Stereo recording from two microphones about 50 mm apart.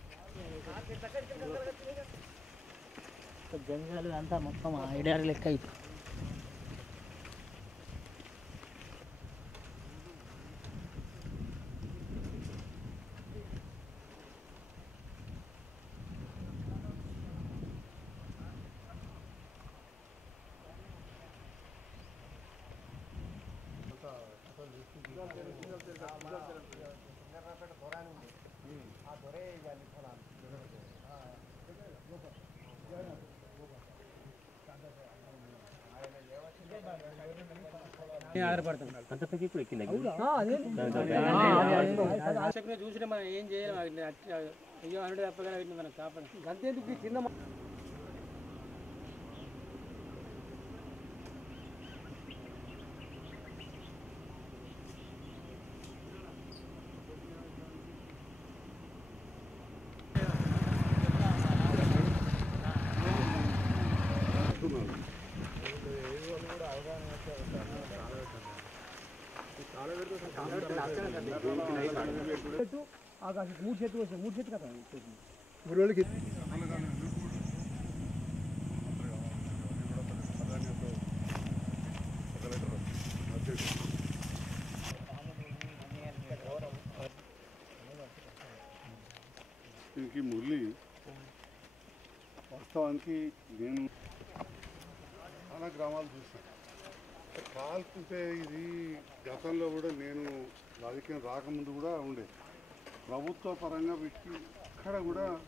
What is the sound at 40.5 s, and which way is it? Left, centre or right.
Speech, centre.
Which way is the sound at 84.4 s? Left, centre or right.
Centre.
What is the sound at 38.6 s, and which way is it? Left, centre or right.
Speech, centre.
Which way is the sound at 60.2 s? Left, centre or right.
Centre.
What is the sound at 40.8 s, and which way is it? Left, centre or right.
A man's voice, right.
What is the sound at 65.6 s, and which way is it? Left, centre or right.
Boat, right.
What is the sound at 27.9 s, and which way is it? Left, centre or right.
Speech, right.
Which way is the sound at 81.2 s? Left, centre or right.
Centre.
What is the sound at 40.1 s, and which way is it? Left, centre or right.
Speech, right.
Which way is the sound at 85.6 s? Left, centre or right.
Centre.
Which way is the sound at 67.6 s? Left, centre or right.
Right.